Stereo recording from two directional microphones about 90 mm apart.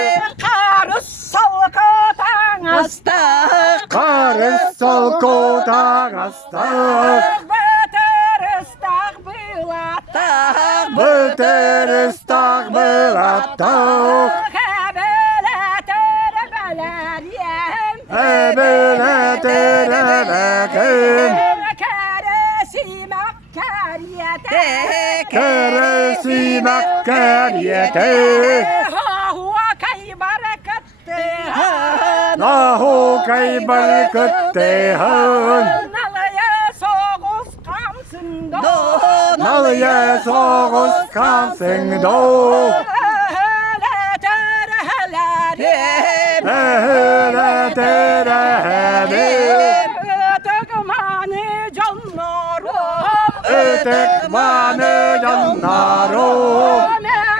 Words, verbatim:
Karussalko tangasta, Karussalko tangasta. Beterestag bilatag, Beterestag bilatag. Keresi makkariyete Nahu kay barakattehan Nahu kay barakattehan Nalaya sogus kamsendo Nalaya sogus kamsendo Heleter helerim Heleter helerim Ötekmani canlarım Ötekmani canlarım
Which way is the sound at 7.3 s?
20° right (ahead or behind).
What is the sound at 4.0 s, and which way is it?
Music, 50° right (ahead or behind).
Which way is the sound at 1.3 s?
35° left (ahead or behind).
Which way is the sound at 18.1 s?
45° right (ahead or behind).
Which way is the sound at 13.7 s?
70° right (ahead or behind).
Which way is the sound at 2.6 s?
15° left (ahead or behind).